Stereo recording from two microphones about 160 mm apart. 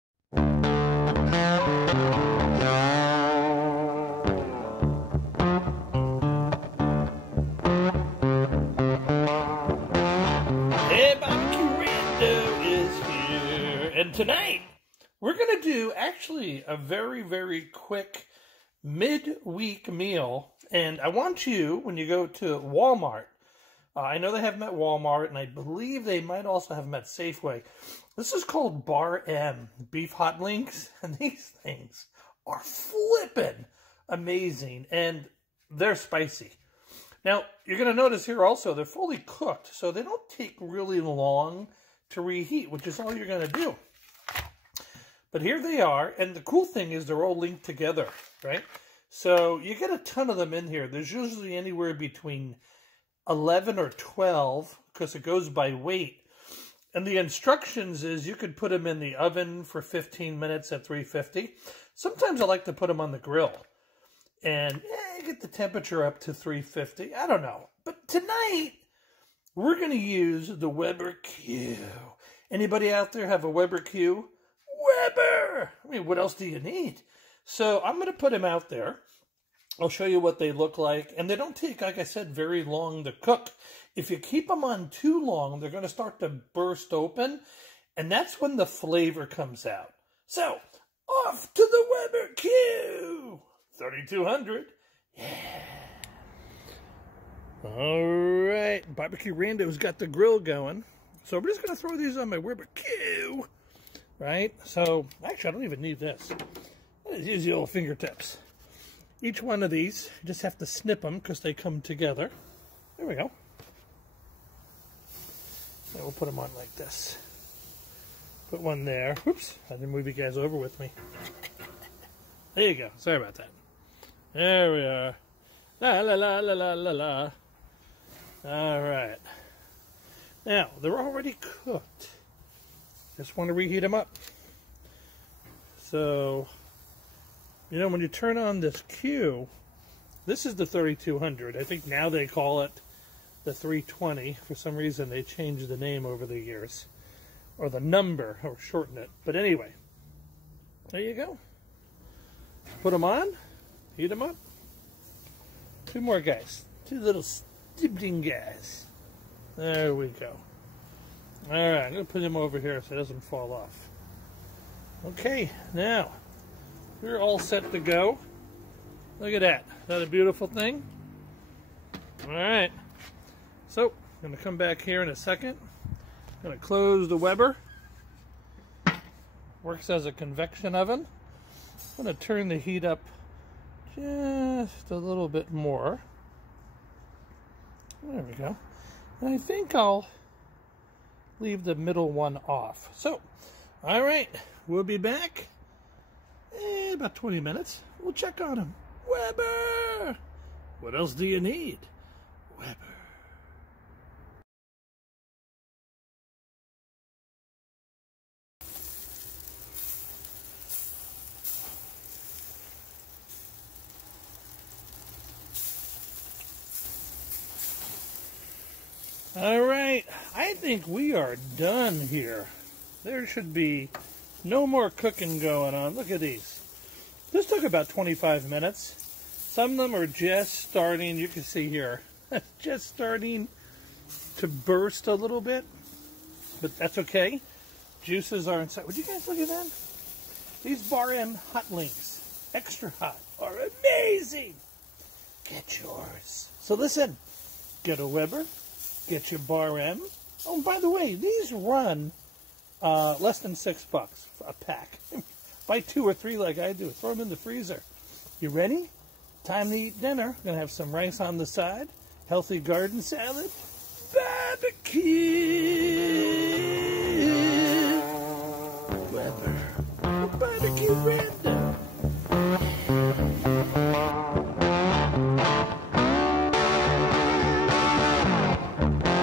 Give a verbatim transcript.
And tonight, we're going to do actually a very, very quick midweek meal. And I want you, when you go to Walmart, uh, I know they have them at Walmart, and I believe they might also have them at Safeway. This is called Bar M, beef hot links, and these things are flippin' amazing, and they're spicy. Now, you're going to notice here also, they're fully cooked, so they don't take really long to reheat, which is all you're going to do. But here they are, and the cool thing is they're all linked together, right? So you get a ton of them in here. There's usually anywhere between eleven or twelve, because it goes by weight. And the instructions is you could put them in the oven for fifteen minutes at three fifty. Sometimes I like to put them on the grill. And eh, get the temperature up to three fifty. I don't know. But tonight, we're going to use the Weber Q. Anybody out there have a Weber Q? Weber! I mean, what else do you need? So I'm going to put them out there. I'll show you what they look like. And they don't take, like I said, very long to cook. If you keep them on too long, they're going to start to burst open. And that's when the flavor comes out. So, off to the Weber Q! thirty-two hundred. Yeah. All right. Barbecue Rando's got the grill going. So we're just going to throw these on my Weber Q. Right? So, actually, I don't even need this. Let's use the old fingertips. Each one of these, you just have to snip them because they come together. There we go. And we'll put them on like this. Put one there. Oops, I didn't move you guys over with me. There you go. Sorry about that. There we are. La la la la la la la. All right. Now, they're already cooked. Just want to reheat them up. So, you know, when you turn on this Q, this is the thirty-two hundred. I think now they call it the three twenty. For some reason, they changed the name over the years. Or the number, or shorten it. But anyway, there you go. Put them on. Heat them up. Two more guys. Two little stibbling guys. There we go. All right, I'm going to put him over here so it doesn't fall off. Okay, now, we're all set to go. Look at that. Is that a beautiful thing? All right. So, I'm going to come back here in a second. I'm going to close the Weber. Works as a convection oven. I'm going to turn the heat up just a little bit more. There we go. And I think I'll leave the middle one off. So, all right, we'll be back in about twenty minutes. We'll check on them. Weber! What else do you need? Weber. All right, I think we are done here. There should be no more cooking going on. Look at these. This took about twenty-five minutes. Some of them are just starting, you can see here, just starting to burst a little bit, but that's okay. Juices are inside. Would you guys look at that? These Bar M hot links, extra hot, are amazing. Get yours. So listen, get a Weber. Get your Bar M. Oh, by the way, these run uh, less than six bucks for a pack. Buy two or three like I do. Throw them in the freezer. You ready? Time to eat dinner. Gonna have some rice on the side. Healthy garden salad. Barbecue. Weber. Barbecue Rando.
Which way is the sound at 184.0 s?
5° right (ahead or behind).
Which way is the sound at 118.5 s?
15° left (ahead or behind).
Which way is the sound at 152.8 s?
20° left (ahead or behind).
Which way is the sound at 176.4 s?
20° right (ahead or behind).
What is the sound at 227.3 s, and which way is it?
Speech, 15° right (ahead or behind).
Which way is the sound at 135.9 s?
15° left (ahead or behind).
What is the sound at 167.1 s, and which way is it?
Speech, 30° left (ahead or behind).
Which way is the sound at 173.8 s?
20° left (ahead or behind).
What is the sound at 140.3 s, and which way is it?
Speech, 20° left (ahead or behind).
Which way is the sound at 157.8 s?
20° left (ahead or behind).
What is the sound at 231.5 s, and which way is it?
Speech, 20° left (ahead or behind).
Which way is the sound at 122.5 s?
20° left (ahead or behind).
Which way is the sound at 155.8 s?
25° left (ahead or behind).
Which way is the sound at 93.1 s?
15° right (ahead or behind).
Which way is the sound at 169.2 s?
10° left (ahead or behind).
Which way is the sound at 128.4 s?
20° left (ahead or behind).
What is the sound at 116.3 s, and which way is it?
Speech, 20° left (ahead or behind).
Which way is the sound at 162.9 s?
20° left (ahead or behind).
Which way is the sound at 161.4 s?
25° left (ahead or behind).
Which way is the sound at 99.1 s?
15° left (ahead or behind).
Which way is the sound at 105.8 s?
30° left (ahead or behind).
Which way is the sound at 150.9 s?
20° left (ahead or behind).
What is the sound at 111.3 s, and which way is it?
Speech, 30° left (ahead or behind).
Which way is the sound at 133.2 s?
20° left (ahead or behind).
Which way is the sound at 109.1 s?
20° left (ahead or behind).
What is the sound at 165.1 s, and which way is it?
Speech, 15° left (ahead or behind).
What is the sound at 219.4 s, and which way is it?
Speech, 10° right (ahead or behind).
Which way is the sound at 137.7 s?
20° left (ahead or behind).